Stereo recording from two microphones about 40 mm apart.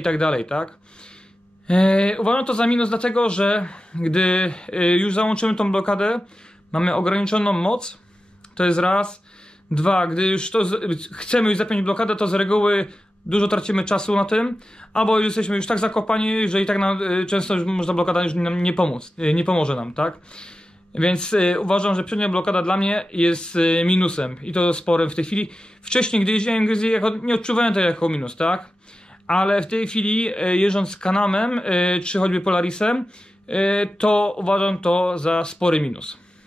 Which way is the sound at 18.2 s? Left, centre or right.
Left.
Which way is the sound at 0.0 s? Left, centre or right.
Left.